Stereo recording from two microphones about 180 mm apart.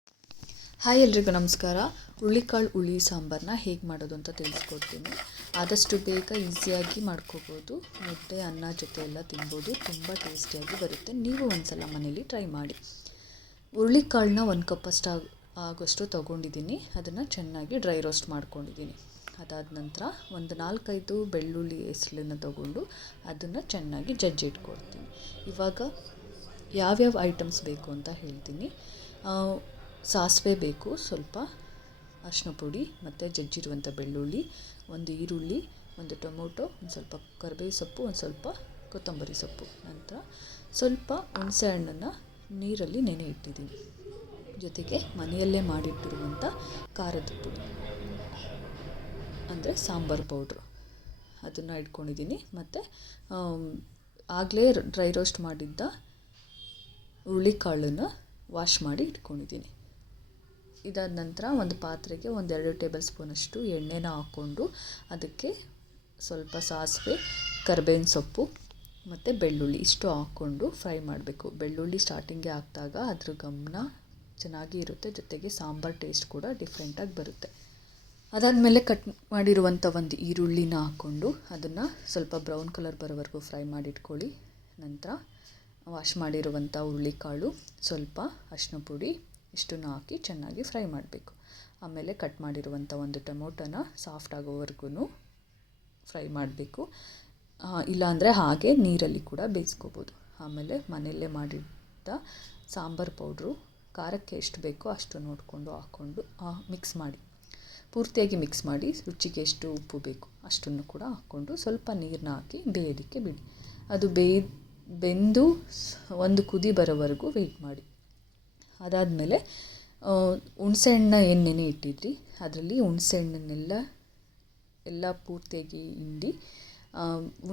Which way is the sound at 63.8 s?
25° left (ahead or behind).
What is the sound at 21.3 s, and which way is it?
Speech, 25° left (ahead or behind).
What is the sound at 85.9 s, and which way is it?
A woman's voice, 20° left (ahead or behind).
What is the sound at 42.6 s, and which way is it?
Speech, 30° left (ahead or behind).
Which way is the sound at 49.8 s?
30° left (ahead or behind).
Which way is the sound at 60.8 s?
20° left (ahead or behind).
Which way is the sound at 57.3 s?
30° left (ahead or behind).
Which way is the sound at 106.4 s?
20° left (ahead or behind).